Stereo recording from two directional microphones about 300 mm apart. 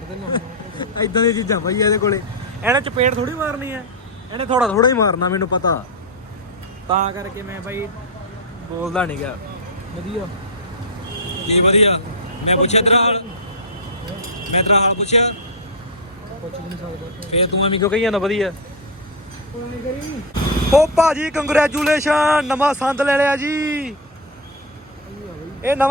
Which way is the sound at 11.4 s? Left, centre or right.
Left.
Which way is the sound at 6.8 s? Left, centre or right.
Right.